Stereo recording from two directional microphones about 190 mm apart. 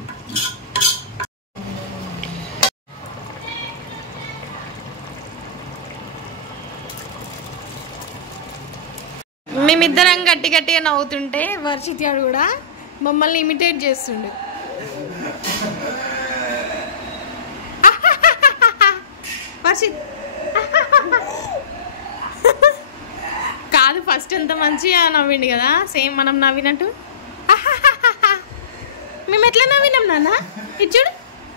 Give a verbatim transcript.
మేమిద్దరం గట్టి గట్టిగా నవ్వుతుంటే వర్షిత్యాడు కూడా మమ్మల్ని ఇమిటేట్ చేస్తుండు. వర్షిత్ కాదు ఫస్ట్ ఎంత మంచిగా నవ్విండు కదా, సేమ్ మనం నవ్వినట్టు. మేము ఎట్లా నవ్వినాం నాన్న, ఇది చూడు.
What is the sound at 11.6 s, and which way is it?
A woman's voice, 30° left (ahead or behind).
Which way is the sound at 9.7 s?
Centre (ahead or behind).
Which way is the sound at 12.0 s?
45° left (ahead or behind).